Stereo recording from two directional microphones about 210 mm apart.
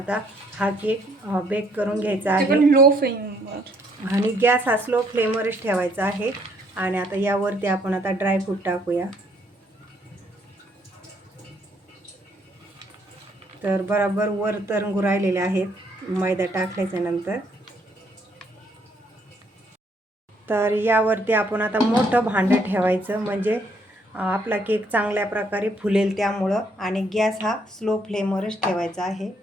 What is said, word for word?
आता हा cake bake करून घ्यायचा आहे लो फ्लेमवर आणि गॅस हा स्लो फ्लेमवरच ठेवायचा आहे. आणि आता यावरती आपण आता ड्रायफ्रूट टाकूया. तर बरोबर वर तरंगू राहिलेले आहेत मैदा टाकल्याच्यानंतर. तर यावरती आपण आता मोठं भांडं ठेवायचं म्हणजे आपला केक चांगल्या प्रकारे फुलेल त्यामुळं. आणि गॅस हा स्लो फ्लेमवरच ठेवायचा आहे.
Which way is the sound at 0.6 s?
5° right (ahead or behind).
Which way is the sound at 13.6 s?
10° right (ahead or behind).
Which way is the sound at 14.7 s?
10° right (ahead or behind).